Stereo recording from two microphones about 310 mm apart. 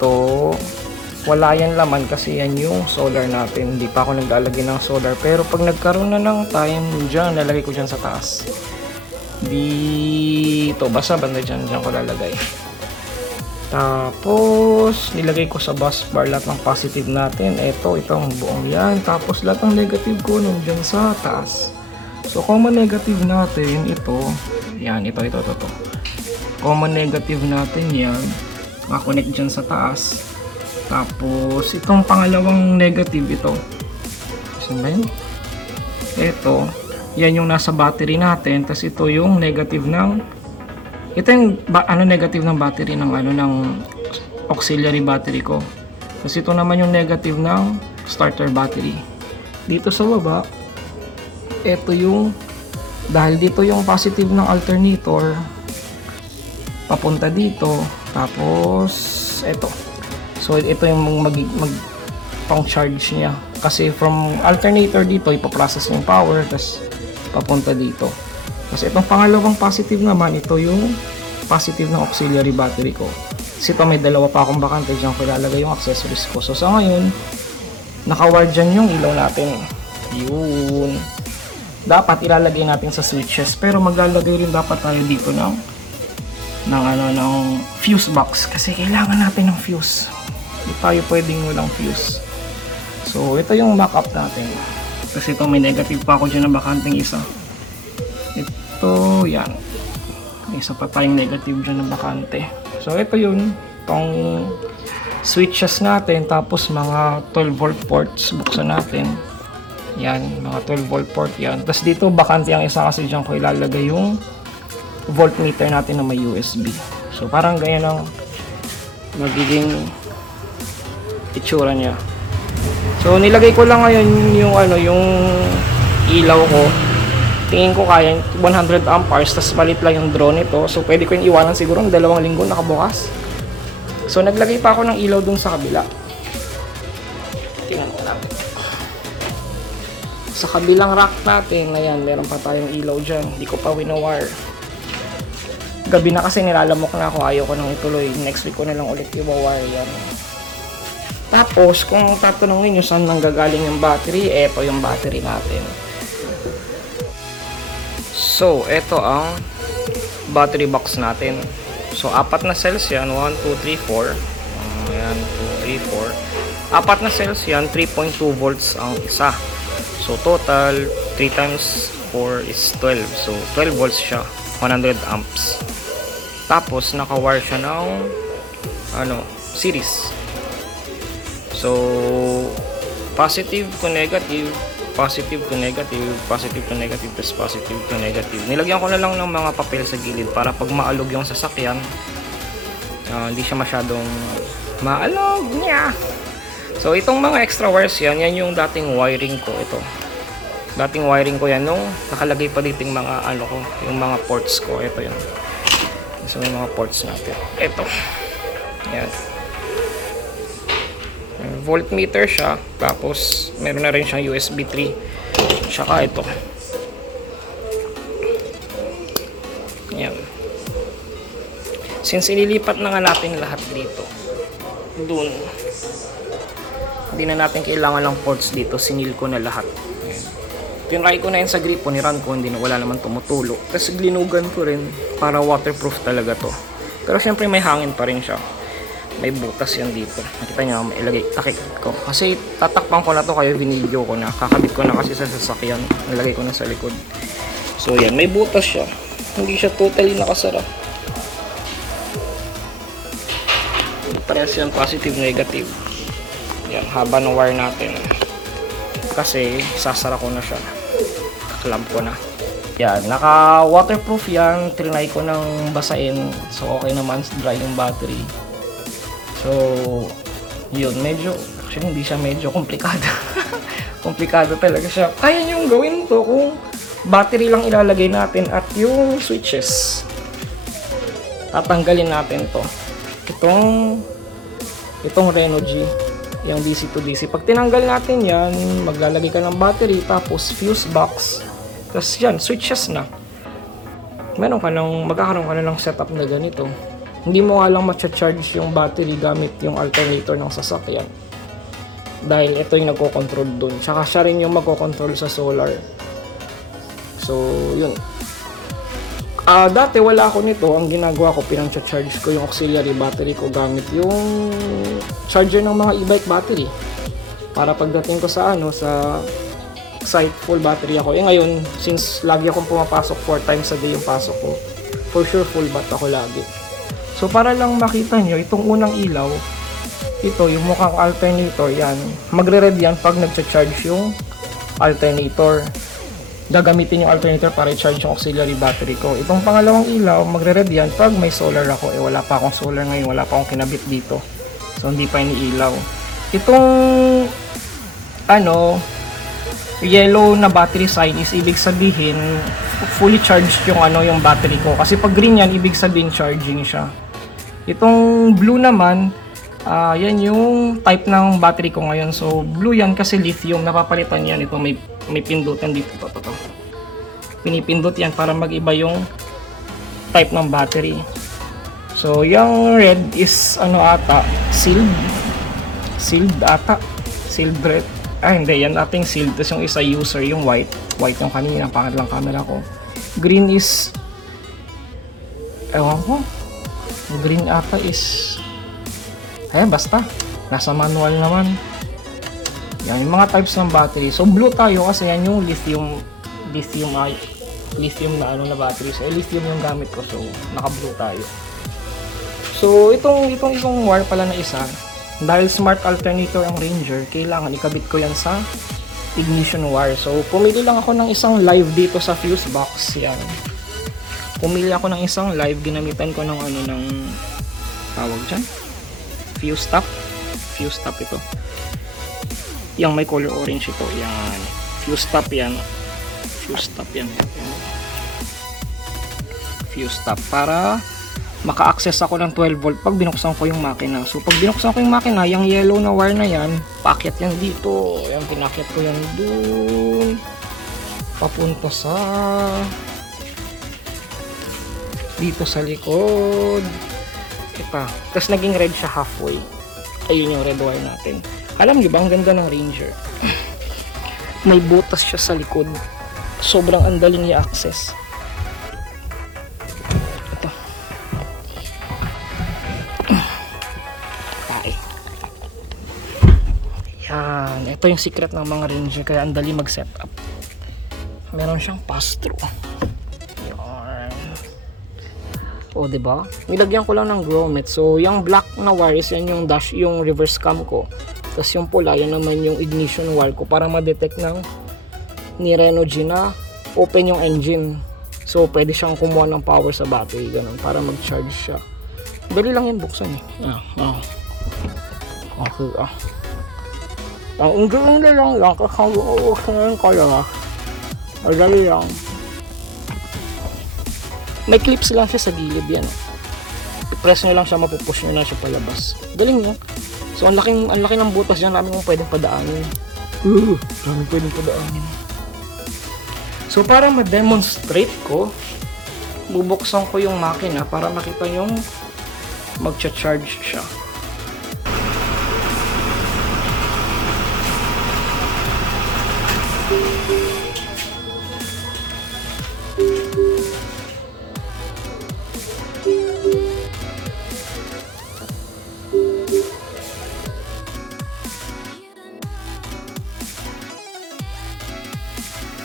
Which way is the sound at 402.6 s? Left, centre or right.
Centre.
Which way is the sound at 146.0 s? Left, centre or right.
Centre.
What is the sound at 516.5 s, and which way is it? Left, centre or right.
Speech, right.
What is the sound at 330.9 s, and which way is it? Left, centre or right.
Speech, centre.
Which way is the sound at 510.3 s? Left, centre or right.
Centre.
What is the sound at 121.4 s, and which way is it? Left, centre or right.
A man's voice, centre.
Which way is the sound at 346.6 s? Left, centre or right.
Centre.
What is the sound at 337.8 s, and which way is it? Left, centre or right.
Speech, centre.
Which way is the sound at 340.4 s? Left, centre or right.
Centre.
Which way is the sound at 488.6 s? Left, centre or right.
Centre.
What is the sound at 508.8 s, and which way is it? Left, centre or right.
Speech, centre.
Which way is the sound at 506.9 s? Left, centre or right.
Centre.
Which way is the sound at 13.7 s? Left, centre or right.
Centre.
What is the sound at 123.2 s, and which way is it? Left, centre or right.
A man's voice, centre.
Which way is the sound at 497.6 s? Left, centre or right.
Centre.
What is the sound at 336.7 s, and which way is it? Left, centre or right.
Speech, left.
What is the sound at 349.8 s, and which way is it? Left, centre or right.
Speech, centre.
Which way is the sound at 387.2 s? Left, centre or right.
Centre.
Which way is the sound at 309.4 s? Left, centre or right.
Centre.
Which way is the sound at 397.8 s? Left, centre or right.
Centre.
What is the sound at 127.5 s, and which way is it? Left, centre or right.
A man's voice, centre.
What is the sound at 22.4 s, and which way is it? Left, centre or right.
Speech, centre.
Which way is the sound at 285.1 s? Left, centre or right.
Centre.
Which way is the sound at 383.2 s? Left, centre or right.
Centre.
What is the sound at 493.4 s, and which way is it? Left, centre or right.
Speech, centre.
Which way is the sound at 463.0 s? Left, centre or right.
Left.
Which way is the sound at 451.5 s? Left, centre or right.
Left.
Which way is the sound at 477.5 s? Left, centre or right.
Centre.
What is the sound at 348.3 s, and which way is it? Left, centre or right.
Speech, centre.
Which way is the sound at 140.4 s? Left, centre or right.
Centre.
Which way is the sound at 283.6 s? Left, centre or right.
Right.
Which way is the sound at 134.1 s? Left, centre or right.
Centre.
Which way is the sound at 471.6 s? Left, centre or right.
Centre.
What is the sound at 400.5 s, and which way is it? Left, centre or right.
Speech, centre.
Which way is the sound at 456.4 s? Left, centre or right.
Centre.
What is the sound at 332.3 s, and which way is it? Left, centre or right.
Speech, centre.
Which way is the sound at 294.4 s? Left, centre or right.
Centre.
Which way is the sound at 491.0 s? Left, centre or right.
Centre.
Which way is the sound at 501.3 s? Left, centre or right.
Centre.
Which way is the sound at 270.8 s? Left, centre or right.
Centre.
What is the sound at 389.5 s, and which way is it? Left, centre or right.
Speech, centre.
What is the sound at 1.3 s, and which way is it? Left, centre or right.
Speech, centre.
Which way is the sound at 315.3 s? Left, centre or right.
Centre.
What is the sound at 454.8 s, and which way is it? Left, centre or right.
Speech, centre.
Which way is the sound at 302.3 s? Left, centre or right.
Centre.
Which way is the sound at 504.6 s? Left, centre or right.
Centre.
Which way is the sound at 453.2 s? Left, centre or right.
Left.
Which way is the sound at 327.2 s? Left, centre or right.
Centre.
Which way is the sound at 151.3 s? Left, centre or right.
Left.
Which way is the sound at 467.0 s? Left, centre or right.
Centre.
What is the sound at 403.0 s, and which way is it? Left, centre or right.
Speech, centre.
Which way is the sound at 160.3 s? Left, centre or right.
Centre.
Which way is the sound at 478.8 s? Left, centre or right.
Centre.